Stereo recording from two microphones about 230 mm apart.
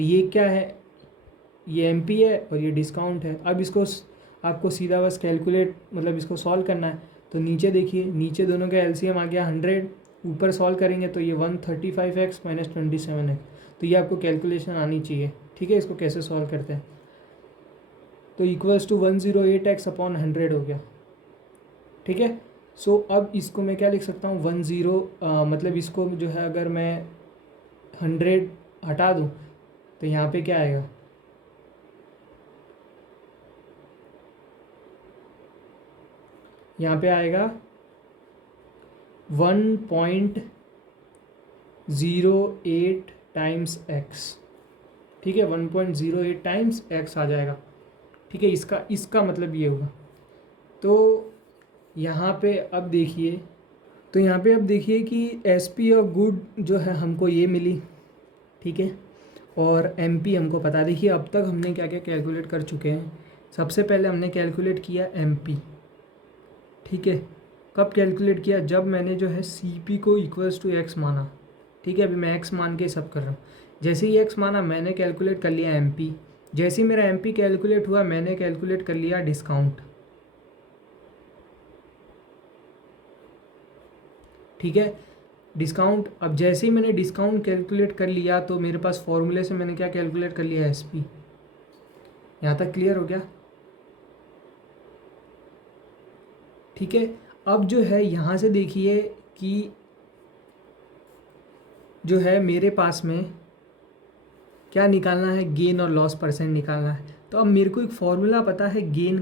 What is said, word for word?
ये क्या है, ये एम पी है और ये डिस्काउंट है। अब इसको आपको सीधा बस कैलकुलेट मतलब इसको सॉल्व करना है। तो नीचे देखिए, नीचे दोनों का एलसीएम आ गया हंड्रेड, ऊपर सॉल्व करेंगे तो ये one thirty five x minus twenty seven x. तो ये आपको कैलकुलेशन आनी चाहिए, ठीक है। इसको कैसे सॉल्व करते हैं, तो equals to one zero eight x upon hundred हो गया, ठीक है। सो so, अब इसको मैं क्या लिख सकता हूँ, वन ज़ीरो मतलब इसको जो है अगर मैं हंड्रेड हटा दूँ तो यहाँ पे क्या आएगा, यहाँ पे आएगा one point zero eight times x, ठीक है। One point zero eight times x आ जाएगा, ठीक है। इसका इसका मतलब ये होगा। तो यहाँ पे अब देखिए तो यहाँ पे अब देखिए कि एस पी ऑफ गुड जो है हमको ये मिली, ठीक है, और एम पी हमको पता। देखिए अब तक हमने क्या क्या कैलकुलेट कर चुके हैं। सबसे पहले हमने कैलकुलेट किया एम पी, ठीक है। कब कैलकुलेट किया, जब मैंने जो है सी पी को इक्वल्स टू एक्स माना, ठीक है। अभी मैं एक्स मान के सब कर रहा हूँ। जैसे ही एक्स माना मैंने कैलकुलेट कर लिया एम पी। जैसे ही मेरा एम पी कैलकुलेट हुआ मैंने कैलकुलेट कर लिया डिस्काउंट, ठीक है, डिस्काउंट। अब जैसे ही मैंने डिस्काउंट कैलकुलेट कर लिया तो मेरे पास फॉर्मूले से मैंने क्या कैलकुलेट कर लिया, एस पी। यहाँ तक क्लियर हो गया, ठीक है। अब जो है यहाँ से देखिए कि जो है मेरे पास में क्या निकालना है, गेन और लॉस परसेंट निकालना है। तो अब मेरे को एक फॉर्मूला पता है गेन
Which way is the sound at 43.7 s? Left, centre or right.
Left.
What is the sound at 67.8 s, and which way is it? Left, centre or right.
A man's voice, left.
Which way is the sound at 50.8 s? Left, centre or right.
Left.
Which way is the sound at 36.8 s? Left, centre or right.
Left.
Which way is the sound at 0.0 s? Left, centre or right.
Left.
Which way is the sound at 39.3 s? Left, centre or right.
Left.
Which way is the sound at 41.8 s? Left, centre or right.
Left.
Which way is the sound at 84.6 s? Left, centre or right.
Left.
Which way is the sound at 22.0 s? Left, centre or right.
Left.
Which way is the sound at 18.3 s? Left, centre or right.
Left.